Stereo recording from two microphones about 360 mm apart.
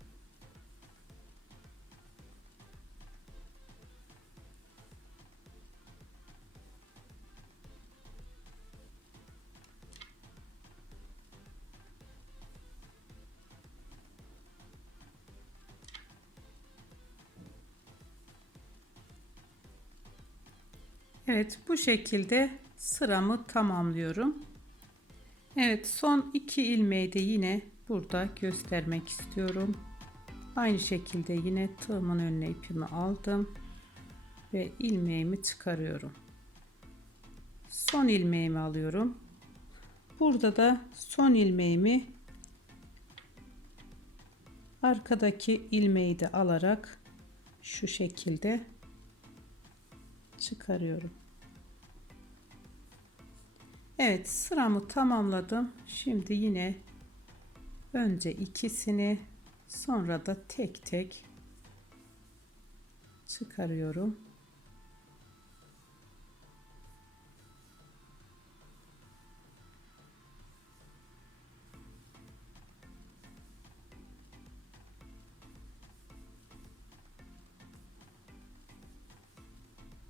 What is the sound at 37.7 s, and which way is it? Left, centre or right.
A woman's voice, centre.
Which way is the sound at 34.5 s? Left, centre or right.
Centre.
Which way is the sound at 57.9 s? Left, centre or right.
Centre.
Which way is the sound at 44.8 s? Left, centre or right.
Left.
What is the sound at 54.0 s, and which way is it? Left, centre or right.
A woman's voice, centre.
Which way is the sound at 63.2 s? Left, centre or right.
Centre.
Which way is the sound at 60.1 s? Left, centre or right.
Centre.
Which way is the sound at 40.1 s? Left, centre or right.
Left.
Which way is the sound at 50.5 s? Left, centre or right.
Left.